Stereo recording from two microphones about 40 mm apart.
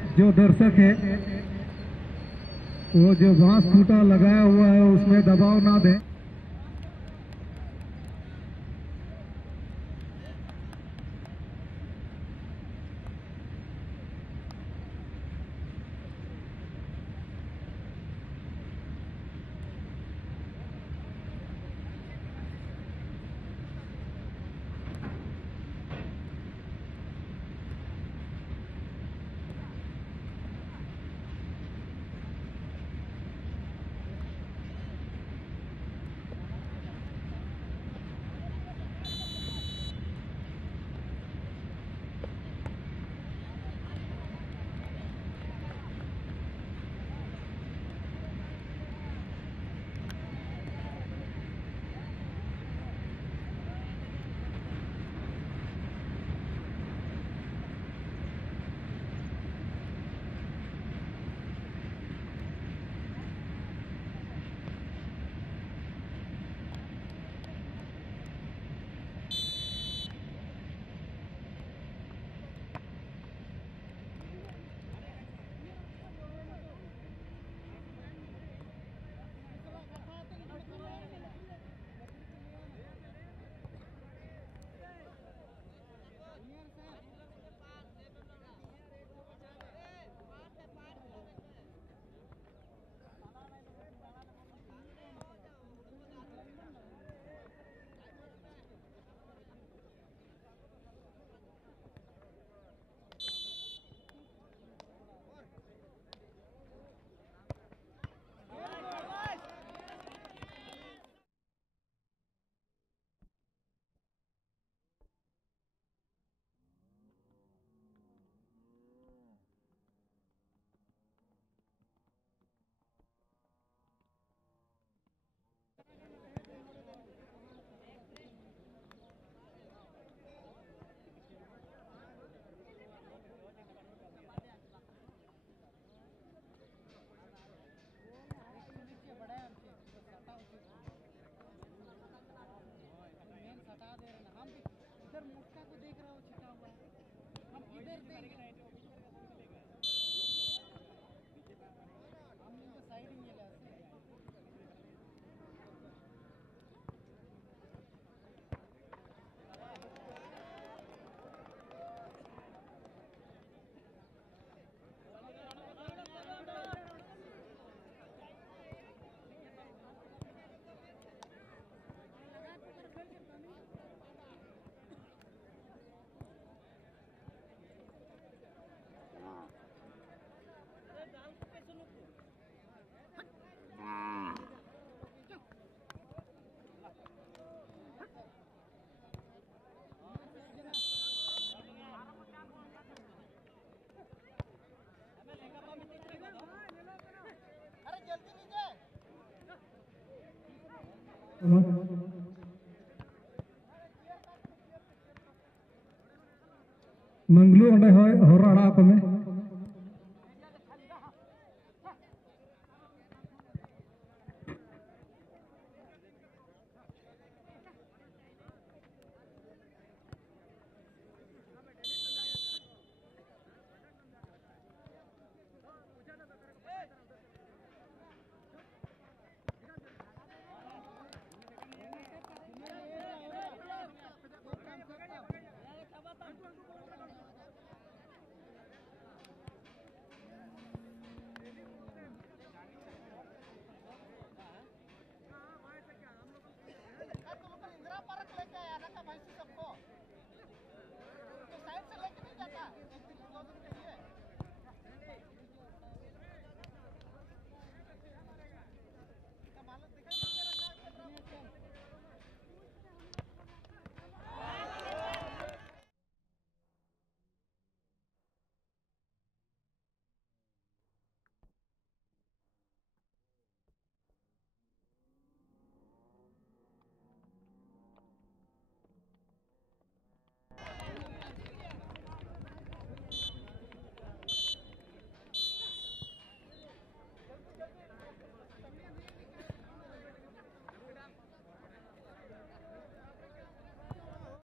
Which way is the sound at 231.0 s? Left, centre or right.
Right.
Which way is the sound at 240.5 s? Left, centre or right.
Centre.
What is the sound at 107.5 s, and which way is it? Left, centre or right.
Fireworks, centre.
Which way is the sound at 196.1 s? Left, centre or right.
Right.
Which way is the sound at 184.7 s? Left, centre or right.
Right.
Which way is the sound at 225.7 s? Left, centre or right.
Right.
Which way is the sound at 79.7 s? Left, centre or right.
Right.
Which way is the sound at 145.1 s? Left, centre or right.
Right.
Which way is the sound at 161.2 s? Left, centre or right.
Right.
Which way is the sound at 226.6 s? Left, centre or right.
Right.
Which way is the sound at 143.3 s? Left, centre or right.
Right.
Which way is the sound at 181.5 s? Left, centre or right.
Right.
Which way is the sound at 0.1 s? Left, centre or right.
Left.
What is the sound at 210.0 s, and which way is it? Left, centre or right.
Chatter, right.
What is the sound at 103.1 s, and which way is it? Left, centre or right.
Fire alarm, centre.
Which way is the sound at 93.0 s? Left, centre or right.
Right.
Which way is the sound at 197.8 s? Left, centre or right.
Right.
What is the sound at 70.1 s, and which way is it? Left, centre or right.
Vehicle, right.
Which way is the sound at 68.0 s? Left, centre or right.
Right.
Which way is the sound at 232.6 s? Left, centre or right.
Right.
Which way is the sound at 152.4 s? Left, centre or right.
Right.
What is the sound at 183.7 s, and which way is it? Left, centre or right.
Cattle, right.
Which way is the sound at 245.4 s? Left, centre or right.
Right.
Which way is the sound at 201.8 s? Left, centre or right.
Left.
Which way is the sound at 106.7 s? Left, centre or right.
Left.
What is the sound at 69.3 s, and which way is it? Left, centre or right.
Buzzer, centre.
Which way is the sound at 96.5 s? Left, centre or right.
Left.